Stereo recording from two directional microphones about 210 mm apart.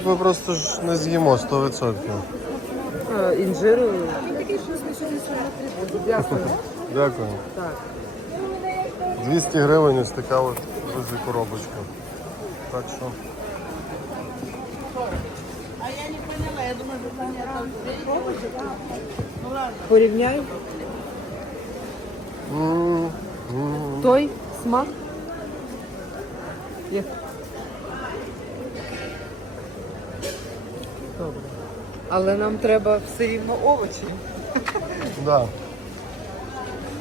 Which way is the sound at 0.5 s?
10° left (ahead or behind).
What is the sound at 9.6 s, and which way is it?
Speech, 15° right (ahead or behind).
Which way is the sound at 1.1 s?
5° right (ahead or behind).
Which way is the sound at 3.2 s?
15° left (ahead or behind).